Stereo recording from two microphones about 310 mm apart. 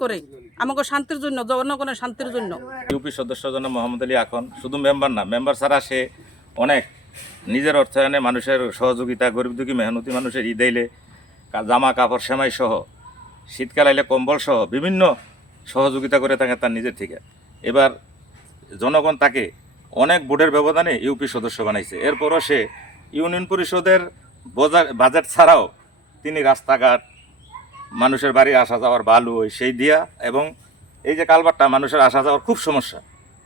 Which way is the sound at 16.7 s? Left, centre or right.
Centre.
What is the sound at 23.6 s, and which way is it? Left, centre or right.
Speech, centre.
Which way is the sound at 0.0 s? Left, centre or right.
Centre.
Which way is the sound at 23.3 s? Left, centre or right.
Right.